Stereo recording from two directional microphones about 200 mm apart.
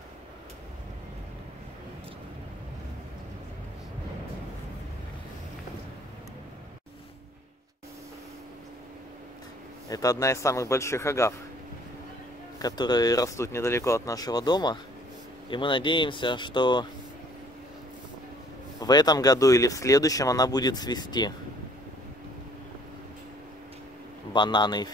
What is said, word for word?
Это одна из самых больших агав, которые растут недалеко от нашего дома. И мы надеемся, что в этом году или в следующем она будет цвести. Бананы.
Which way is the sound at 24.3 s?
20° left (ahead or behind).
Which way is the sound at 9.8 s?
15° left (ahead or behind).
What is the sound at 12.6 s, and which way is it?
Speech, 20° left (ahead or behind).